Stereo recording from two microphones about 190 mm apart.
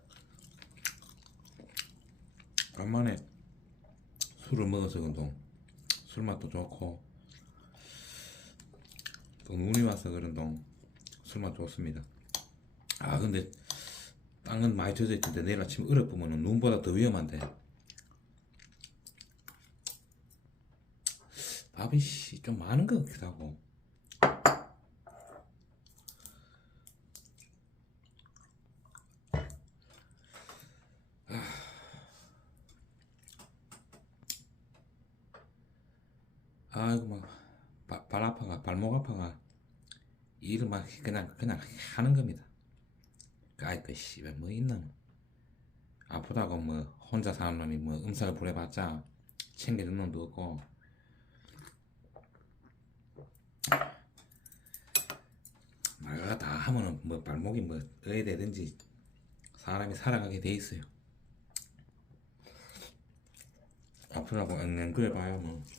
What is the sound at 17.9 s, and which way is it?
Chewing, 60° left (ahead or behind).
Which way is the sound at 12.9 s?
60° left (ahead or behind).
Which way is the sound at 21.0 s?
65° left (ahead or behind).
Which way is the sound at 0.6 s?
60° left (ahead or behind).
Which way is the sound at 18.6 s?
60° left (ahead or behind).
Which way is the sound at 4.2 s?
60° left (ahead or behind).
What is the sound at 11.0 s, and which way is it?
Speech, 60° left (ahead or behind).